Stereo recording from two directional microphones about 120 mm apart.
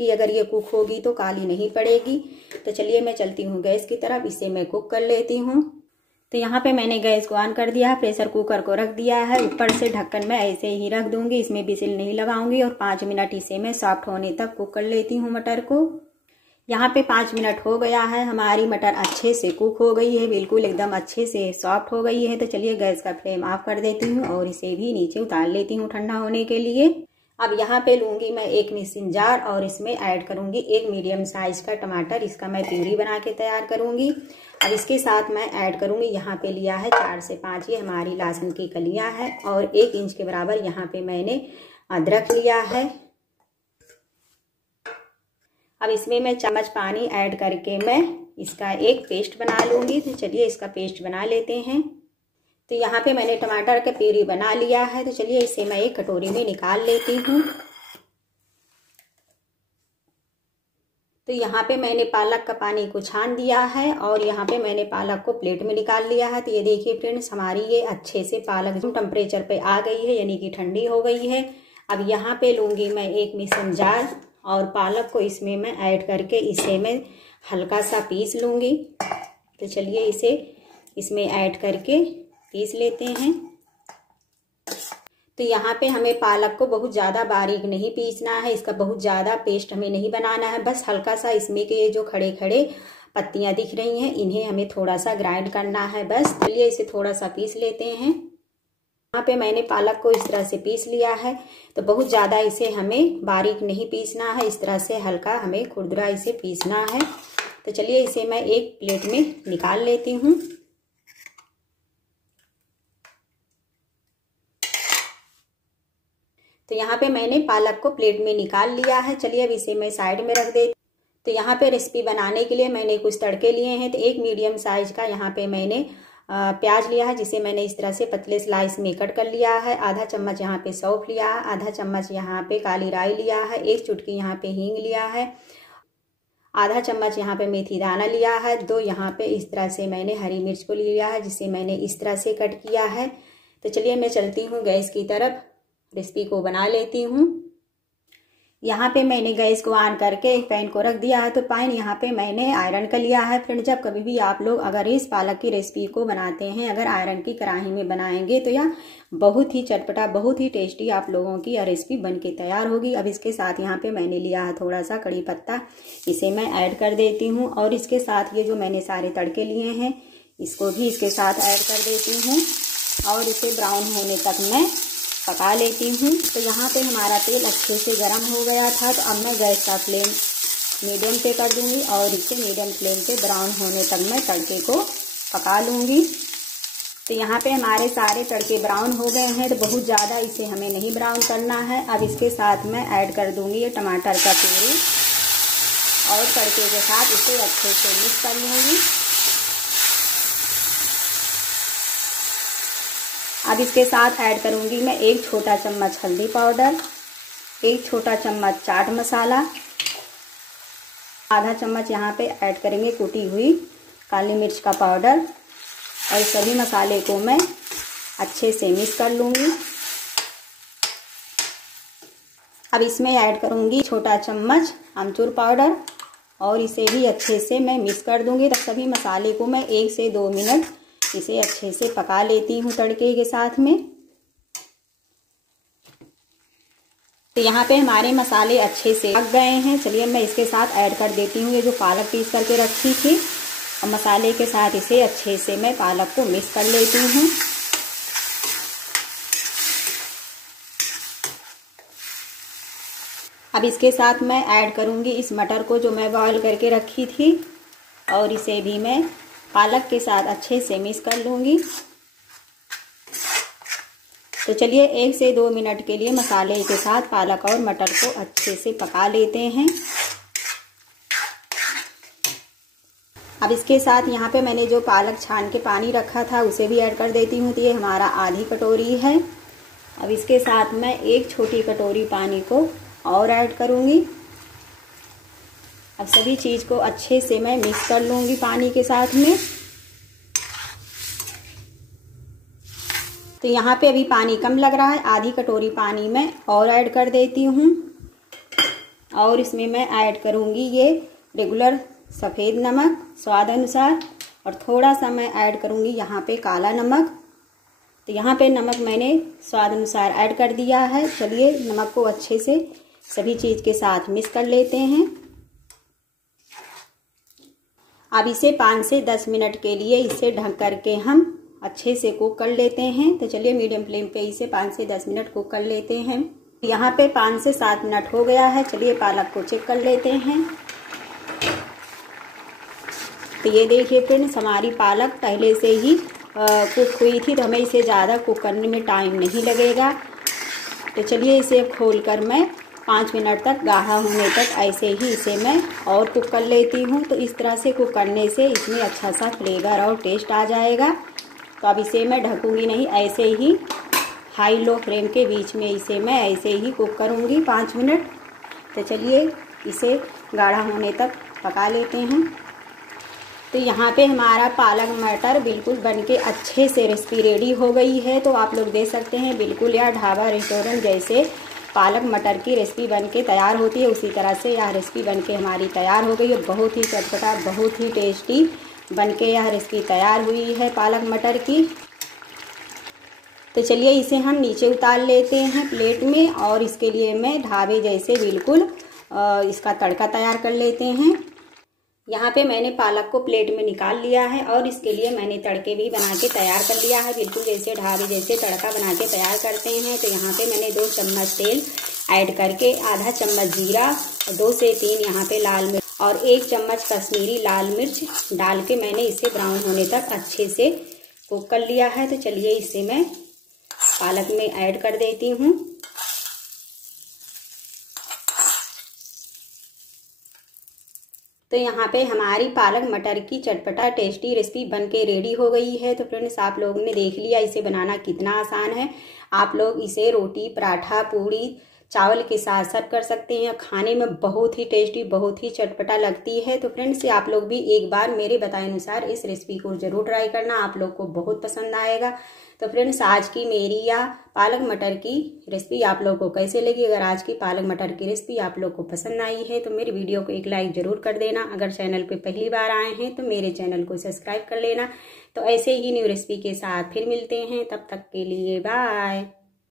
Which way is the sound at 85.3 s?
30° left (ahead or behind).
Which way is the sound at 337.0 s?
45° left (ahead or behind).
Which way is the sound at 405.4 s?
55° left (ahead or behind).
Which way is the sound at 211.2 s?
20° left (ahead or behind).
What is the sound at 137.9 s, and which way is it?
A woman's voice, 35° left (ahead or behind).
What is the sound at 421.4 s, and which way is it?
Speech, 30° left (ahead or behind).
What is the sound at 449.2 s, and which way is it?
A woman's voice, 20° left (ahead or behind).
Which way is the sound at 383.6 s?
35° left (ahead or behind).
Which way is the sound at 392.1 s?
35° left (ahead or behind).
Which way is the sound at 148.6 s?
20° left (ahead or behind).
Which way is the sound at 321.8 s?
40° left (ahead or behind).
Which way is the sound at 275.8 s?
30° left (ahead or behind).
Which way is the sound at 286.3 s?
70° left (ahead or behind).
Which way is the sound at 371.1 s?
35° left (ahead or behind).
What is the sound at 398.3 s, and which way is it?
A woman's voice, 40° left (ahead or behind).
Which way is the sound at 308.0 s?
45° left (ahead or behind).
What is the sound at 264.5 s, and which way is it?
Speech, 45° left (ahead or behind).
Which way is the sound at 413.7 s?
50° left (ahead or behind).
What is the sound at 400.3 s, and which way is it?
A woman's voice, 35° left (ahead or behind).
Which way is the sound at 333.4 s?
40° left (ahead or behind).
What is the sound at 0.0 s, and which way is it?
Speech, 30° left (ahead or behind).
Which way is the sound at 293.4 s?
35° left (ahead or behind).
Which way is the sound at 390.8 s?
25° left (ahead or behind).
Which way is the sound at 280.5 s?
90° left.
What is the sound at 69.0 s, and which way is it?
A woman's voice, 35° left (ahead or behind).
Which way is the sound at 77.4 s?
50° left (ahead or behind).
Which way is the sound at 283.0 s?
25° left (ahead or behind).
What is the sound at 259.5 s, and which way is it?
Speech, 45° left (ahead or behind).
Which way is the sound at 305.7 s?
30° left (ahead or behind).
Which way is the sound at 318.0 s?
30° left (ahead or behind).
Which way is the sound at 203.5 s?
20° left (ahead or behind).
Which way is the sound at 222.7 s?
25° left (ahead or behind).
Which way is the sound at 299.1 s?
70° left (ahead or behind).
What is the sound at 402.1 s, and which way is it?
Frying, 60° left (ahead or behind).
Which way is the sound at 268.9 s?
50° left (ahead or behind).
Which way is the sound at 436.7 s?
35° left (ahead or behind).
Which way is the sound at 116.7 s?
25° left (ahead or behind).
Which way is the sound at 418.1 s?
50° left (ahead or behind).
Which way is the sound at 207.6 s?
20° left (ahead or behind).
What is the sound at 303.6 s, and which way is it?
A woman's voice, 60° left (ahead or behind).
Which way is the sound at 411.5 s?
75° left (ahead or behind).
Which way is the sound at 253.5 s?
40° left (ahead or behind).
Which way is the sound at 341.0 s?
40° left (ahead or behind).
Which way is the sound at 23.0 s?
20° left (ahead or behind).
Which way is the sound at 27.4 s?
30° left (ahead or behind).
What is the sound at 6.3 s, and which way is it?
A woman's voice, 15° left (ahead or behind).